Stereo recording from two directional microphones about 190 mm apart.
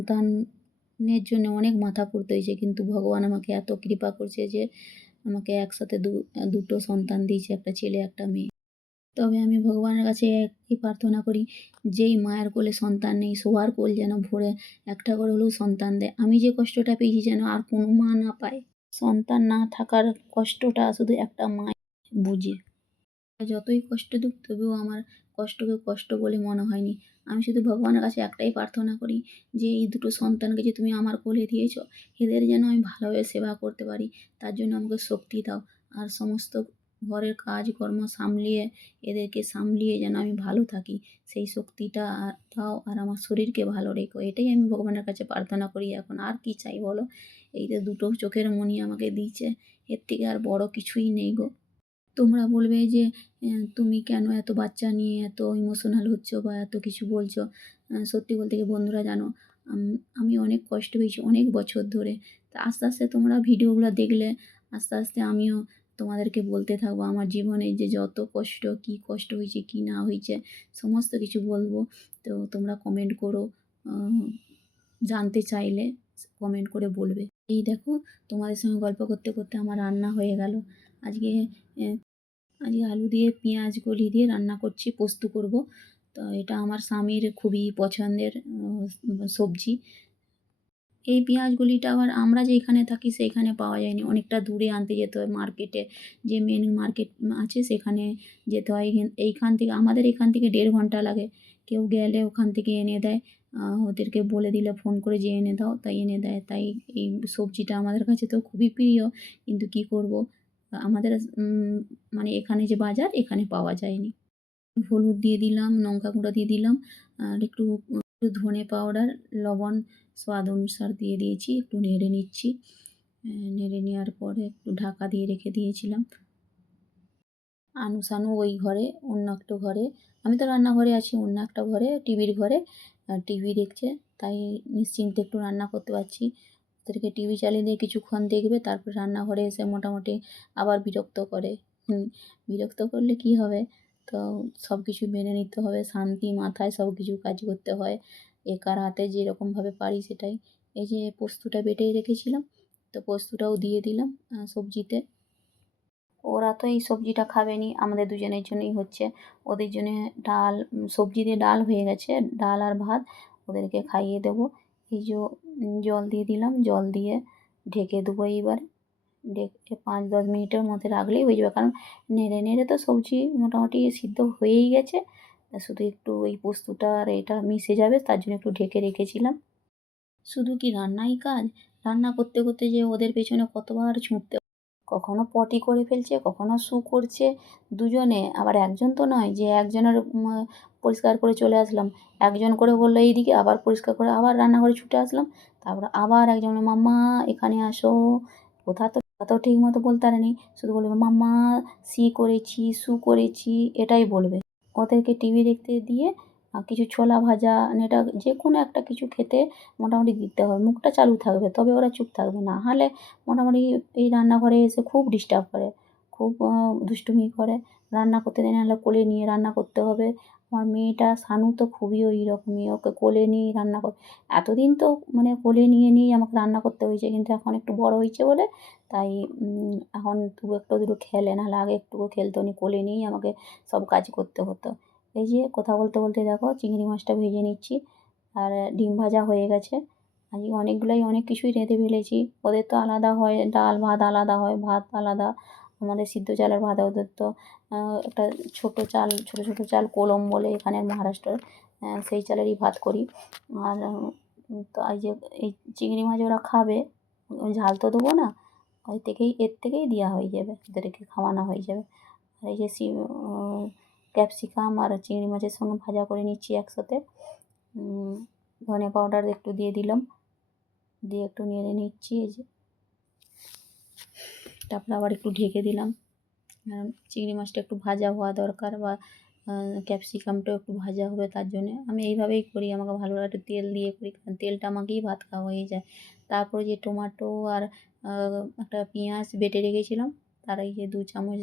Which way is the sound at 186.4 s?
10° left (ahead or behind).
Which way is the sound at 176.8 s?
5° right (ahead or behind).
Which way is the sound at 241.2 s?
5° left (ahead or behind).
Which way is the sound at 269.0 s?
75° left (ahead or behind).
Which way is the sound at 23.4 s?
10° left (ahead or behind).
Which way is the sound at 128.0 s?
5° left (ahead or behind).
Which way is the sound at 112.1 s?
10° left (ahead or behind).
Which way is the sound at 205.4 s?
10° left (ahead or behind).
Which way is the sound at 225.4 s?
35° left (ahead or behind).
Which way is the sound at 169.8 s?
80° left.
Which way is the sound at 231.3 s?
5° left (ahead or behind).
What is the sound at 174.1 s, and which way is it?
Speech, 85° left.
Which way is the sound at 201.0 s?
90° left.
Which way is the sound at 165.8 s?
80° left.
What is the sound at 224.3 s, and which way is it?
A woman's voice, 5° left (ahead or behind).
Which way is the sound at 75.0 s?
15° left (ahead or behind).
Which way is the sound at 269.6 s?
85° left.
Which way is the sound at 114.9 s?
10° left (ahead or behind).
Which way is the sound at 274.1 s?
15° left (ahead or behind).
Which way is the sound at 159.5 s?
90° left.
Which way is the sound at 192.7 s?
40° left (ahead or behind).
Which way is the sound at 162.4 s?
80° left.